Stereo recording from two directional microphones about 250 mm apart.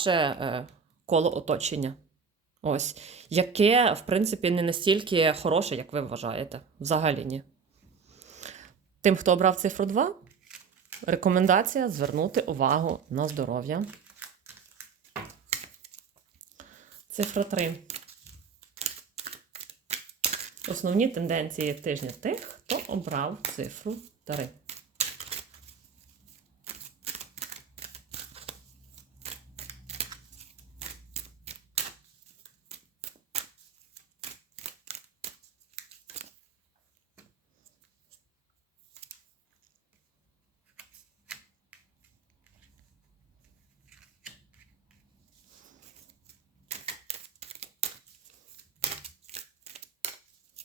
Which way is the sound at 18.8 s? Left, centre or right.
Right.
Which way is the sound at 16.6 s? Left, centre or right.
Right.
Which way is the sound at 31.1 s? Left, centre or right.
Right.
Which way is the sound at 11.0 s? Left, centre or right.
Right.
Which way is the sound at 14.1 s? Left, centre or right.
Centre.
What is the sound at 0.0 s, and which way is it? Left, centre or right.
Speech, centre.